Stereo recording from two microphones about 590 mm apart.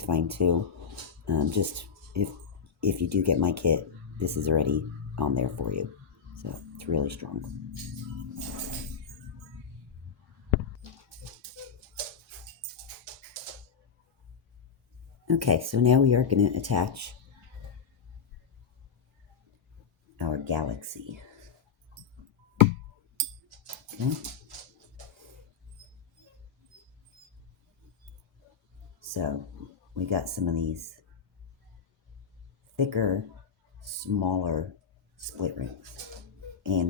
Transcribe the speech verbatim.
fine too. Um, just if if you do get my kit, this is already on there for you. So it's really strong. Okay, so now we are going to attach our Galaxy. Okay. So we got some of these thicker, smaller split rings. And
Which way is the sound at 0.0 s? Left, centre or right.
Right.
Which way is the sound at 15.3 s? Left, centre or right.
Right.